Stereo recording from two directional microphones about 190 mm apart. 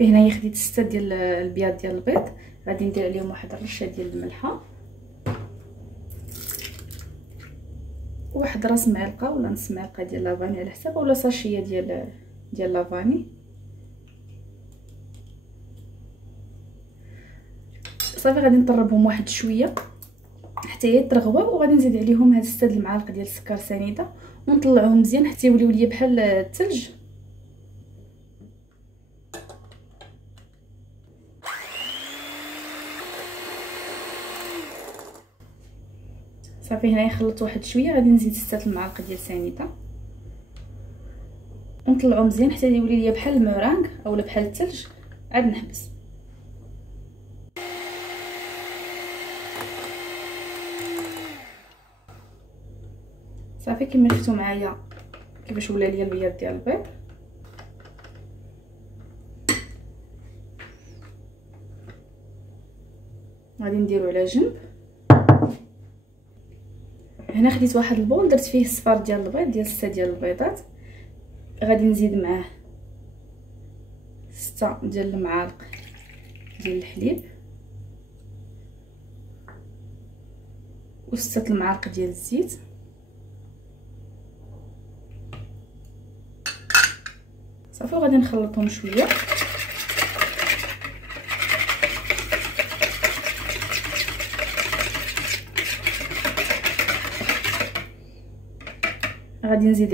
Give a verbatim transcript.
هنايا خديت ستة ديال البياض ديال البيض، غادي ندير عليهم واحد الرشه ديال الملحه، واحد راس معلقه ولا نص معلقه ديال لافاني على حسب، ولا ساشيه ديال ديال لافاني. صافي غادي نطربهم واحد شويه حتى يترغواو، وغادي نزيد عليهم هاد ستة المعالق ديال السكر سنيده ونطلعوهم مزيان حتى يوليو ليا بحال الثلج. صافي هنايا خلطت واحد شويه، غادي نزيد ستة المعالق ديال سنيده ونطلعو مزيان حتى يولي ليا بحال المورانغ اولا بحال الثلج، عاد نحبس. صافي كما شفتوا معايا كيفاش ولا ليا البياض ديال البيض. غادي نديرو على جنب. هنا خديت واحد البول درت فيه الصفار ديال البيض ديال ستة ديال البيضات، غادي نزيد معاه ستة ديال المعالق ديال الحليب وستة المعالق ديال الزيت، صافي غادي نخلطهم شويه. غادي نزيد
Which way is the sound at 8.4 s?
60° right (ahead or behind).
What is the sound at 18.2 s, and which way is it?
A woman's voice, 55° right (ahead or behind).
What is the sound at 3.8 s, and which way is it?
A woman's voice, 50° right (ahead or behind).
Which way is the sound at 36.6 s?
45° right (ahead or behind).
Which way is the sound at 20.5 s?
50° right (ahead or behind).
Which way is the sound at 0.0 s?
50° right (ahead or behind).